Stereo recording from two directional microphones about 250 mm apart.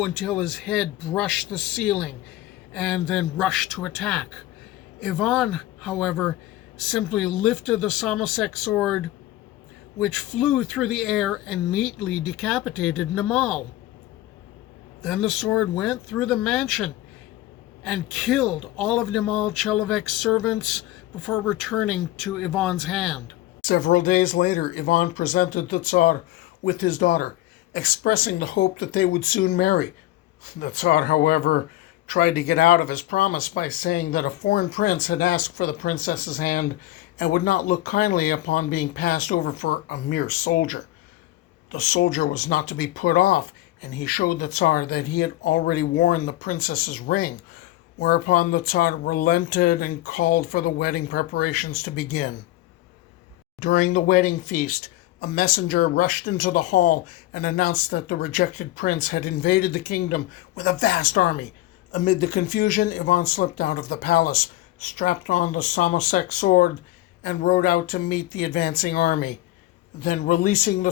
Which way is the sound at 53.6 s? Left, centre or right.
Left.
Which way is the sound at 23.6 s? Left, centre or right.
Left.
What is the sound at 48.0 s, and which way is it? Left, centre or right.
Speech, left.